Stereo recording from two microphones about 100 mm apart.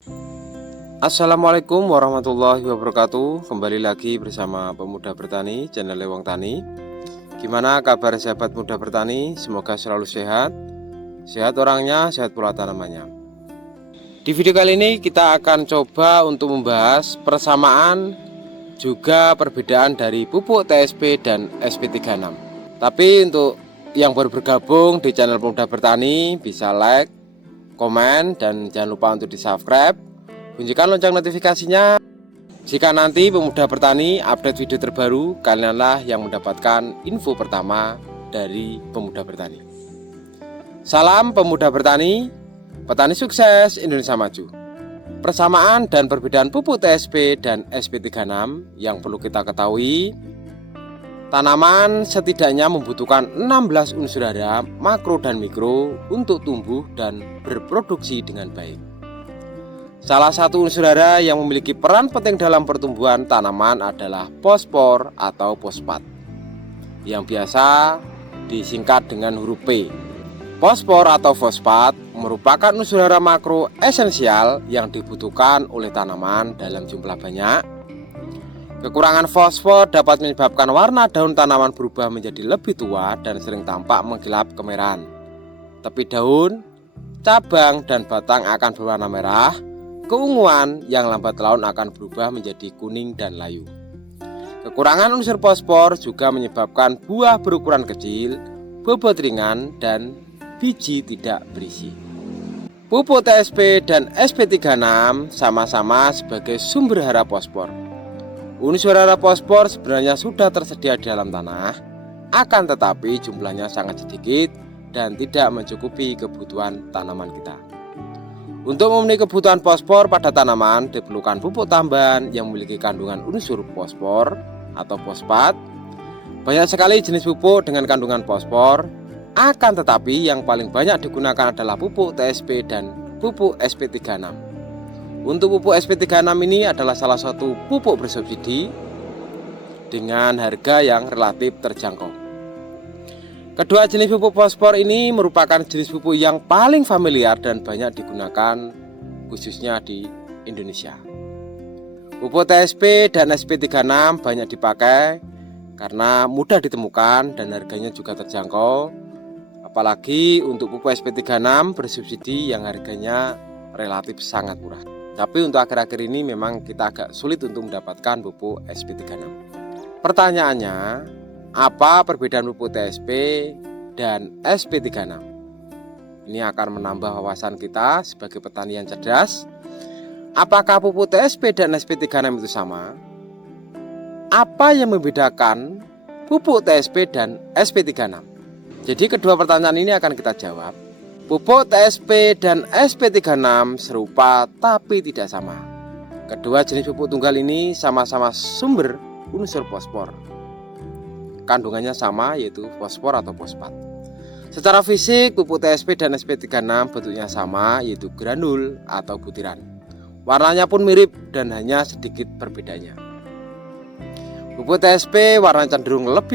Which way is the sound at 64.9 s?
55° right (ahead or behind).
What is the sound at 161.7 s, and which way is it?
Speech, 45° right (ahead or behind).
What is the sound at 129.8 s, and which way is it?
Speech, 55° right (ahead or behind).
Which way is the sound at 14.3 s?
90° right.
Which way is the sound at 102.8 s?
55° right (ahead or behind).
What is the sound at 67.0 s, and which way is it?
A man's voice, 55° right (ahead or behind).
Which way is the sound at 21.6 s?
65° right (ahead or behind).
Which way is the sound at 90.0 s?
50° right (ahead or behind).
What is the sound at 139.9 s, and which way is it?
Speech, 55° right (ahead or behind).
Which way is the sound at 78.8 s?
60° right (ahead or behind).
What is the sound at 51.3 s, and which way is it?
A man's voice, 60° right (ahead or behind).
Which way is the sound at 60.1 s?
60° right (ahead or behind).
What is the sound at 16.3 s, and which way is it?
Speech, 50° right (ahead or behind).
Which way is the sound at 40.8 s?
65° right (ahead or behind).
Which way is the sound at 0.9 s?
55° right (ahead or behind).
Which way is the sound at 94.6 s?
60° right (ahead or behind).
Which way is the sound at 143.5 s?
65° right (ahead or behind).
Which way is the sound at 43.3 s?
60° right (ahead or behind).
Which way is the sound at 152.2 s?
55° right (ahead or behind).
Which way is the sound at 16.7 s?
75° right (ahead or behind).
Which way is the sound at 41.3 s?
50° right (ahead or behind).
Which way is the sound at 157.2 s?
50° right (ahead or behind).